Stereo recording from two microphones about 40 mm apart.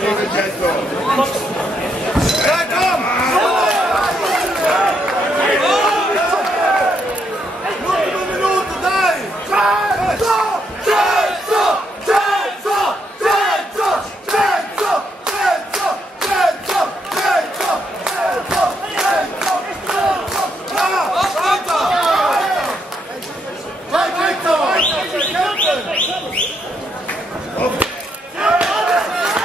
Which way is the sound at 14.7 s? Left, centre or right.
Centre.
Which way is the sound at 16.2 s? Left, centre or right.
Centre.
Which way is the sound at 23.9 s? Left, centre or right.
Centre.